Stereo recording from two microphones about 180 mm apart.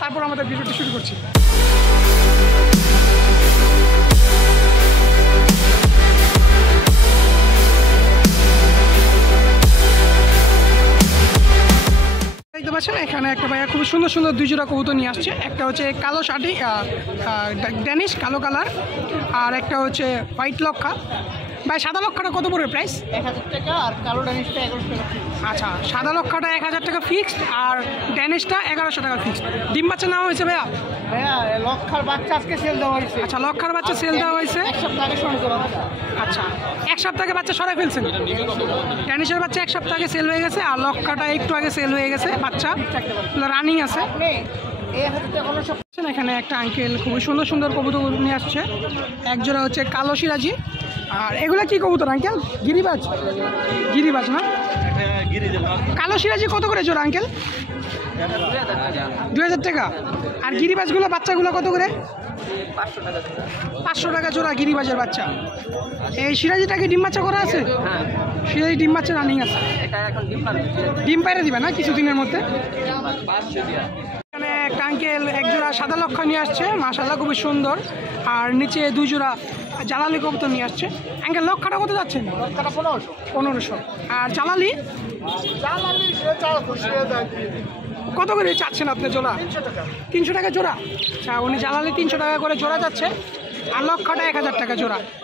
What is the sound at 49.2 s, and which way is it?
A man's voice, 30° right (ahead or behind).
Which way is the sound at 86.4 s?
10° left (ahead or behind).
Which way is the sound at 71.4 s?
Centre (ahead or behind).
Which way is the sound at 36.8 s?
5° right (ahead or behind).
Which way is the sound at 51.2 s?
5° left (ahead or behind).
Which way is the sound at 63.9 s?
Centre (ahead or behind).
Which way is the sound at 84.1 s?
10° left (ahead or behind).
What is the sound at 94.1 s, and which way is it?
Speech, 5° left (ahead or behind).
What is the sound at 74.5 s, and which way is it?
A man's voice, 10° left (ahead or behind).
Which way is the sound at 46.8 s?
20° right (ahead or behind).